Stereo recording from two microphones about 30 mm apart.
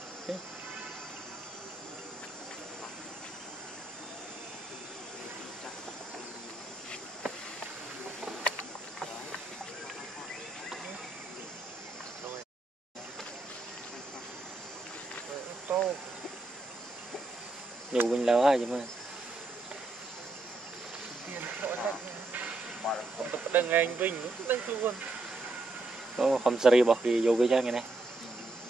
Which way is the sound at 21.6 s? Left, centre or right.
Right.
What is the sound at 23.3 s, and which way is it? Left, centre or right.
Speech, right.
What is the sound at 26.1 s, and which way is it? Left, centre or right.
Speech, centre.